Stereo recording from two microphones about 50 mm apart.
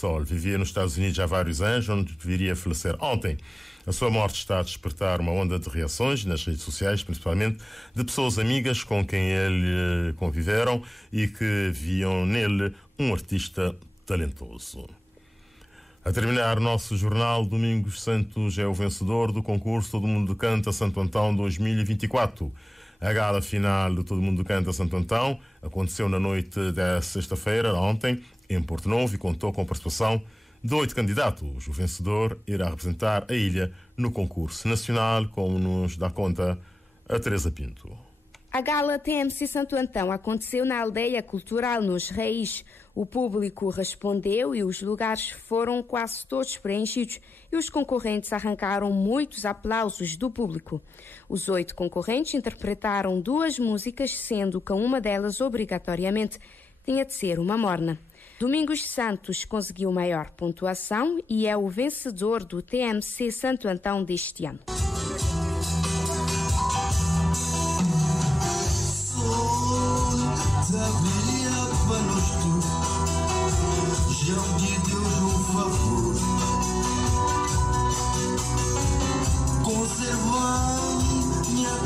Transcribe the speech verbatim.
Sol vivia nos Estados Unidos há vários anos, onde viria a falecer ontem. A sua morte está a despertar uma onda de reações nas redes sociais, principalmente de pessoas amigas com quem ele conviveram e que viam nele um artista talentoso. A terminar, nosso jornal, Domingos Santos é o vencedor do concurso Todo Mundo Canta Santo Antão dois mil e vinte e quatro. A gala final do Todo Mundo Canta Santo Antão aconteceu na noite da sexta-feira, ontem, em Porto Novo, e contou com a participação de oito candidatos. O vencedor irá representar a ilha no concurso nacional, como nos dá conta a Teresa Pinto. A gala T M C Santo Antão aconteceu na Aldeia Cultural Nos Reis. O público respondeu e os lugares foram quase todos preenchidos e os concorrentes arrancaram muitos aplausos do público. Os oito concorrentes interpretaram duas músicas, sendo que uma delas, obrigatoriamente, tinha de ser uma morna. Domingos Santos conseguiu maior pontuação e é o vencedor do T M C Santo Antão deste ano. Conservar minha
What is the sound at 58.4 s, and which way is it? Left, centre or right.
Speech, left.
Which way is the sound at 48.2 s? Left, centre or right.
Left.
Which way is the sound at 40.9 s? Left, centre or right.
Left.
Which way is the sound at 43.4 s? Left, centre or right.
Left.